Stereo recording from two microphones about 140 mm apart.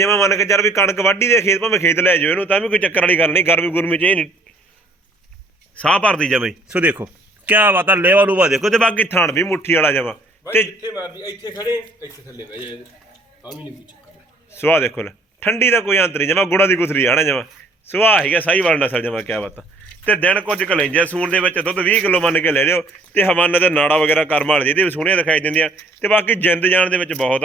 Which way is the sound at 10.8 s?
25° left (ahead or behind).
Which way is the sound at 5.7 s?
10° left (ahead or behind).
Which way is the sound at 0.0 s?
20° left (ahead or behind).